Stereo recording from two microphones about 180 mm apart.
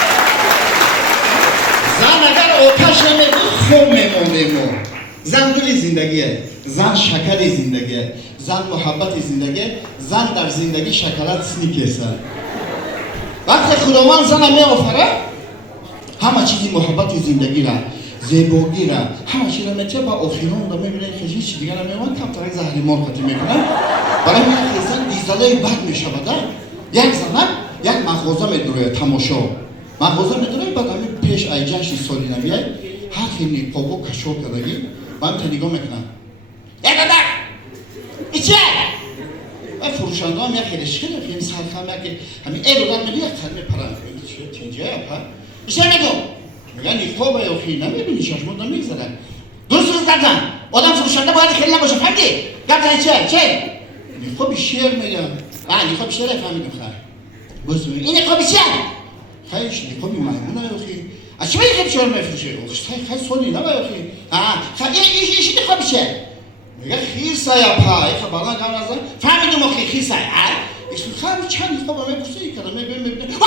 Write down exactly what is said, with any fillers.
زن اگر آتش نمیگه خون میمونیم. زن گل زندگیه، زن شکر زندگیه، زن محبت زندگیه، زن در زندگی شکلات سنیکیسه. وقتی خداوند زن می آفره همه چیزی محبت زندگی را، زیبایی را، همه چیز را میشه با آفرین را میبینه که هیچ دیگر نمیوان کم ترک زهر مار خاطی میکنه. برای من زن دیزاله بد میشود. یک زمان یک مغازه میداره تماشا. مغازه میداره بعد همین پیش ایجنش سالی نمیاد. هر خیلی پاپو کشو کردگی من تا نگاه میکنم. یک دادر ایچه؟ و فروشنده هم یک خیلی شکل فیلم سرخم که همین ای دادر میگه یک تر میپرن. چه تینجه اپا؟ ایچه میگم؟ میگن نیفا با یوخی نمیبینی چشمون نمیگذارن. درست روز گفتن آدم فروشنده باید خیلی نباشه فهمیدی؟ گفتن چه؟ چه؟ نیفا بی شیر میگم. آه نیفا بی شیر فهمیدم خواهر. بسوی این نیفا بی چه؟ خیلیش نیفا بی مهمونه یوخی. از چی باید خیلی شیر میفروشه؟ خیلی خیلی سالی نبا یوخی. آه خیلی ایش ایش نیفا بی چه؟ میگه خیر سای اپا. ایخا بالا گم نزد. فهمیدم اخی خیر سای. آه ایش خیلی چند نیفا با من بسوی کردم.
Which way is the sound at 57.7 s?
20° left (ahead or behind).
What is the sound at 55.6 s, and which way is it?
A man's voice, 25° left (ahead or behind).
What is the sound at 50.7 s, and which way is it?
A man's voice, 20° left (ahead or behind).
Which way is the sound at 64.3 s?
20° left (ahead or behind).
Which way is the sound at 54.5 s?
20° left (ahead or behind).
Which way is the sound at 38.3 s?
25° left (ahead or behind).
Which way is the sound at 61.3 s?
25° left (ahead or behind).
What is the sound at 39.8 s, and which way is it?
A man's voice, 25° left (ahead or behind).